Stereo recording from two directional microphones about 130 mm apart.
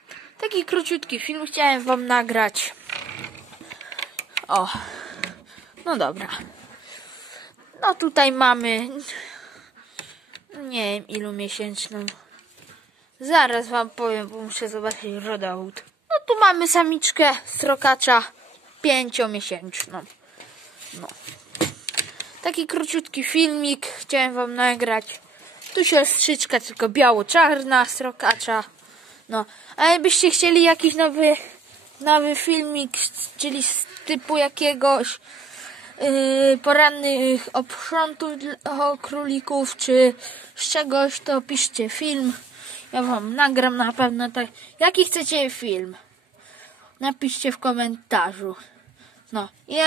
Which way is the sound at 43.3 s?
15° left (ahead or behind).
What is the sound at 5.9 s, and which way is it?
A woman's voice, centre (ahead or behind).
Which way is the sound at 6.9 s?
35° left (ahead or behind).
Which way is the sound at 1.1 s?
10° right (ahead or behind).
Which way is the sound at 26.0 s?
10° left (ahead or behind).